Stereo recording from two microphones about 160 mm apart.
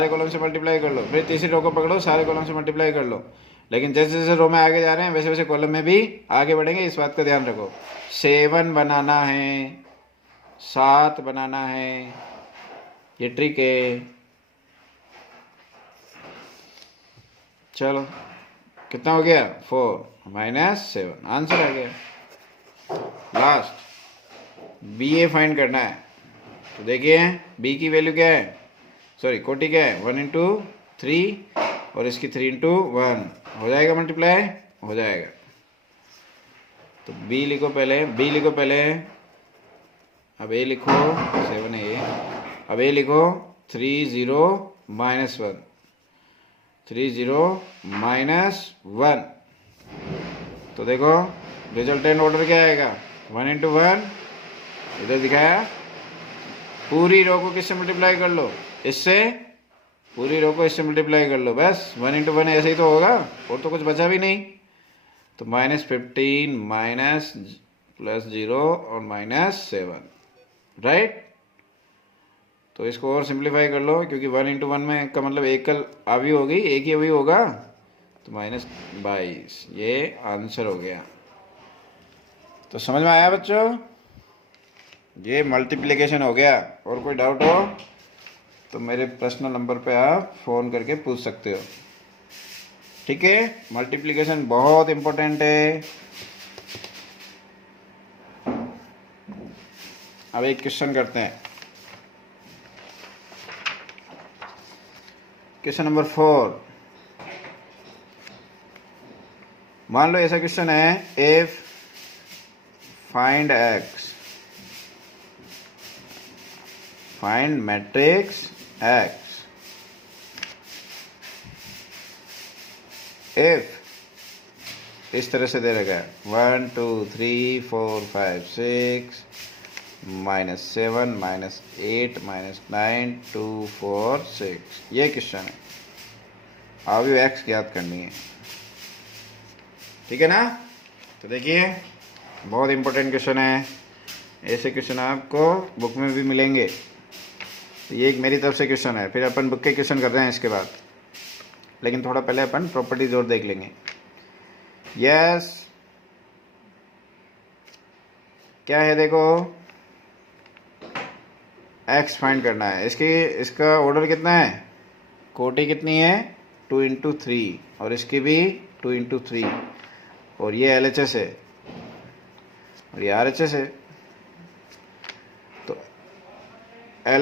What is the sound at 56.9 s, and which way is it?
A man's voice, 35° left (ahead or behind).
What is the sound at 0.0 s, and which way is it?
A man's voice, 35° left (ahead or behind).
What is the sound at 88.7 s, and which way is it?
Speech, 30° left (ahead or behind).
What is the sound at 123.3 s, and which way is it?
Speech, 20° left (ahead or behind).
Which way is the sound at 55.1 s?
40° left (ahead or behind).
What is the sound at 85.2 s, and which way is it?
Speech, 55° left (ahead or behind).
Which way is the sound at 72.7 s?
35° left (ahead or behind).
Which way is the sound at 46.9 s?
35° left (ahead or behind).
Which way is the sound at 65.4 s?
35° left (ahead or behind).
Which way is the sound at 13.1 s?
35° left (ahead or behind).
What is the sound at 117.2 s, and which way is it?
Speech, 20° left (ahead or behind).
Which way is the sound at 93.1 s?
45° left (ahead or behind).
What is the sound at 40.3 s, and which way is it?
Speech, 35° left (ahead or behind).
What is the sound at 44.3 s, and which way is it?
A man's voice, 35° left (ahead or behind).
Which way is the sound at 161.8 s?
20° left (ahead or behind).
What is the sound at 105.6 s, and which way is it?
Speech, 20° left (ahead or behind).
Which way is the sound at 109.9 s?
20° left (ahead or behind).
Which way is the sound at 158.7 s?
20° left (ahead or behind).